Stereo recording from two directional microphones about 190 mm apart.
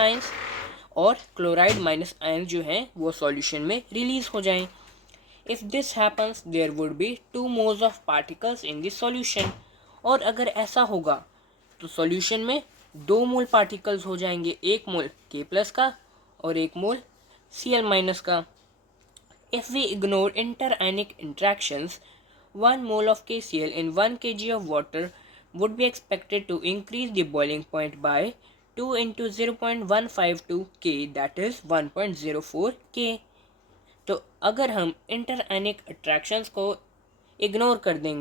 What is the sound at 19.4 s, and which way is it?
Speech, 30° right (ahead or behind).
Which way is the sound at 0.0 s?
30° right (ahead or behind).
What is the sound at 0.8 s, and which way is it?
Speech, 30° right (ahead or behind).